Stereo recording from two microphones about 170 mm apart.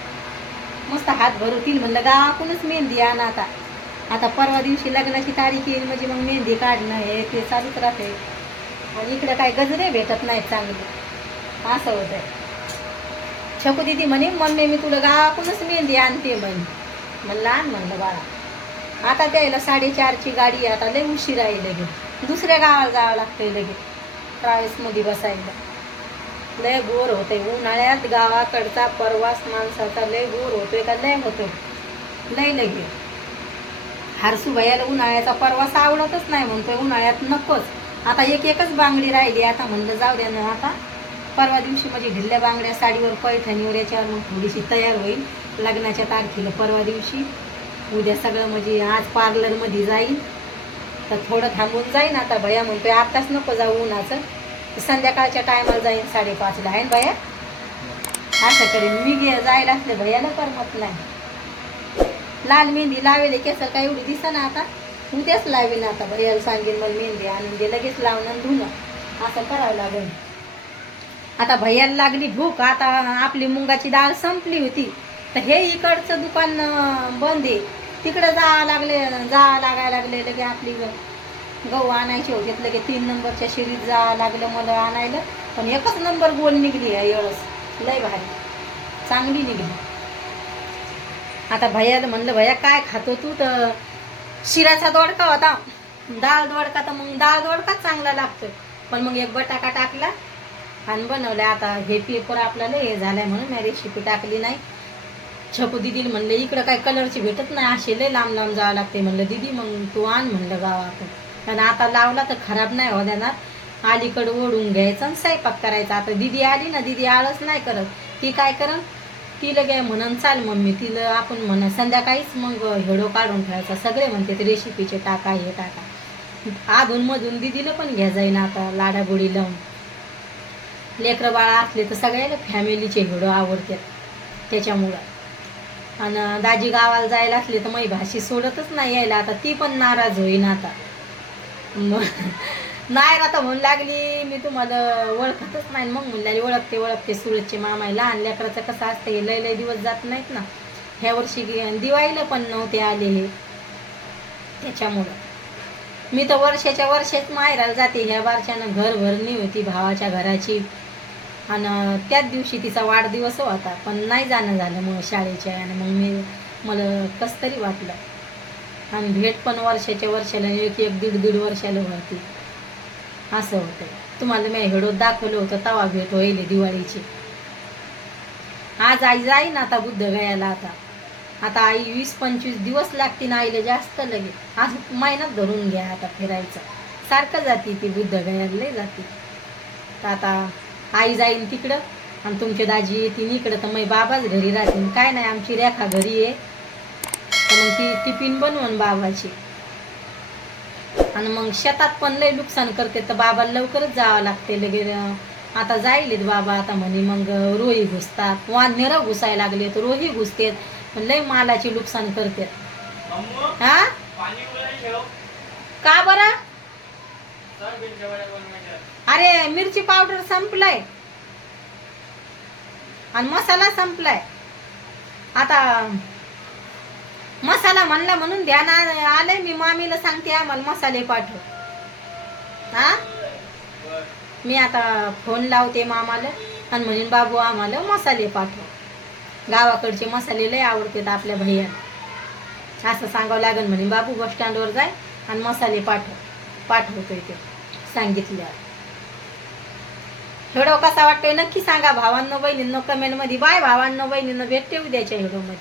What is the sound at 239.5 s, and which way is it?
A woman's voice, 20° right (ahead or behind).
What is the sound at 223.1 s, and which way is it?
A woman's voice, 15° right (ahead or behind).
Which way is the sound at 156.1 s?
20° right (ahead or behind).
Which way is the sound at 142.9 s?
15° right (ahead or behind).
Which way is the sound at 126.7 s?
20° right (ahead or behind).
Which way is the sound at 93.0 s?
15° right (ahead or behind).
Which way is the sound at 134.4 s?
20° right (ahead or behind).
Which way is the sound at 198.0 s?
20° right (ahead or behind).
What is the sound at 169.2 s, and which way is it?
Speech, 20° right (ahead or behind).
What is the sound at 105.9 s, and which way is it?
A woman's voice, 20° right (ahead or behind).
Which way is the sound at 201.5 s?
20° right (ahead or behind).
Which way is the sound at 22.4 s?
15° right (ahead or behind).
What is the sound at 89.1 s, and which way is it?
A woman's voice, 15° right (ahead or behind).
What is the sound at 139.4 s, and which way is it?
A woman's voice, 20° right (ahead or behind).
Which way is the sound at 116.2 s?
20° right (ahead or behind).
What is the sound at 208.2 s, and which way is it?
Speech, 15° right (ahead or behind).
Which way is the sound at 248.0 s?
20° right (ahead or behind).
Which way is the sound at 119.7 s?
20° right (ahead or behind).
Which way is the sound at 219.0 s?
20° right (ahead or behind).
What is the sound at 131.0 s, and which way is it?
A woman's voice, 20° right (ahead or behind).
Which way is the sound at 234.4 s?
20° right (ahead or behind).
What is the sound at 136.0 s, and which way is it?
A woman's voice, 20° right (ahead or behind).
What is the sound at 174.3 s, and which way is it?
A woman's voice, 20° right (ahead or behind).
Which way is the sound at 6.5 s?
15° right (ahead or behind).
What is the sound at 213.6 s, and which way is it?
A woman's voice, 15° right (ahead or behind).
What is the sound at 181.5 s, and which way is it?
A woman's voice, 20° right (ahead or behind).